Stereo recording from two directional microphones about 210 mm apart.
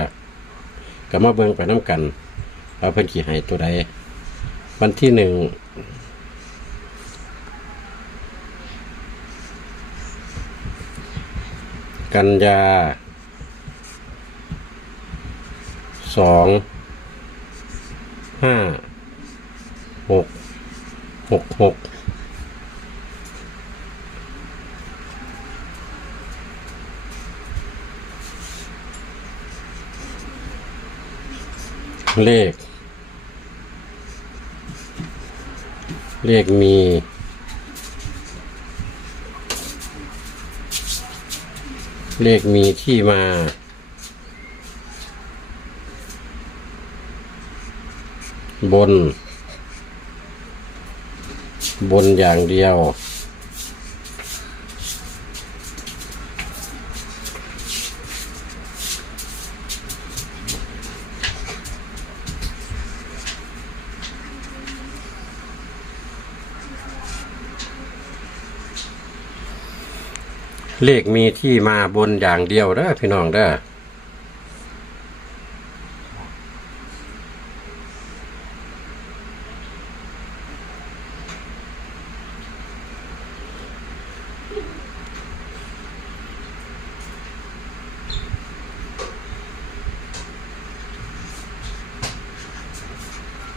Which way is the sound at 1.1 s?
35° left (ahead or behind).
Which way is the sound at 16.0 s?
30° left (ahead or behind).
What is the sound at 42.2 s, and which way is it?
Speech, 30° left (ahead or behind).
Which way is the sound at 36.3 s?
25° left (ahead or behind).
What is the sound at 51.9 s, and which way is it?
Speech, 30° left (ahead or behind).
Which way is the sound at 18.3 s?
30° left (ahead or behind).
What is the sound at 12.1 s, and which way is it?
Speech, 30° left (ahead or behind).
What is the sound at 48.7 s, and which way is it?
Speech, 30° left (ahead or behind).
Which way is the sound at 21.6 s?
30° left (ahead or behind).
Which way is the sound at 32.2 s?
30° left (ahead or behind).